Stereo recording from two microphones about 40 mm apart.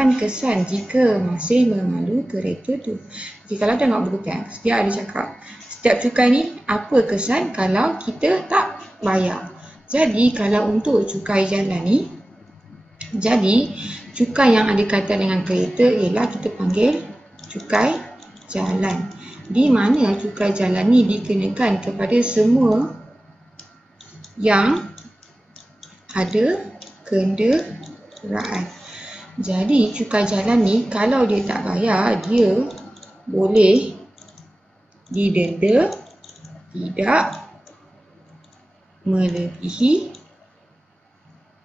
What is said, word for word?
Kesan jika masih memalu kereta tu. Okay, kalau tengok buku teks, dia ada cakap setiap cukai ni apa kesan kalau kita tak bayar. Jadi kalau untuk cukai jalan ni, jadi cukai yang ada kaitan dengan kereta ialah kita panggil cukai jalan. Di mana cukai jalan ni dikenakan kepada semua yang ada kenderaan. Jadi cukai jalan ni kalau dia tak bayar, dia boleh didenda tidak melebihi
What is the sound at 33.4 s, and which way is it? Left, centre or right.
A woman's voice, right.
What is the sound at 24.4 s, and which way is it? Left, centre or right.
A woman's voice, right.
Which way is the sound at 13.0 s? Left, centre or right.
Right.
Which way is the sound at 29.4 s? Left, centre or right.
Right.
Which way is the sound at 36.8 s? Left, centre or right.
Right.